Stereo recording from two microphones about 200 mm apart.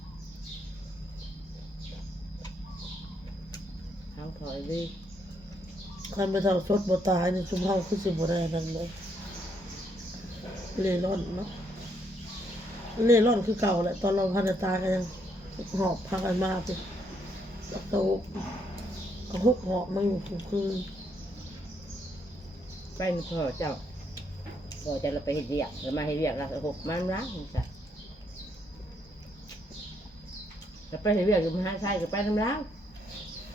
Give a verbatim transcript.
เอาถอยดิคันไปทางสดบ่ตายนี่ชุมเฮาคือสิบ่ได้นั่นเลยเล่ร่อนเนาะเล่ร่อนคือเก่าแหละตอนเราพันตากันยังหอบพากันมาสิโตก็ฮุบหอบมาอยู่ทุกคืนไปพ่อเจ้าพ่อจะเราไปเฮ็ดเวียกแล้วมาเฮ็ดเวียกแล้วหกมันล้างจ้ะแล้วไปเฮ็ดเวียกอยู่มหาชัยก็ไปน้ำล้าง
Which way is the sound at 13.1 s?
15° right (ahead or behind).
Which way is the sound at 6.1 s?
20° right (ahead or behind).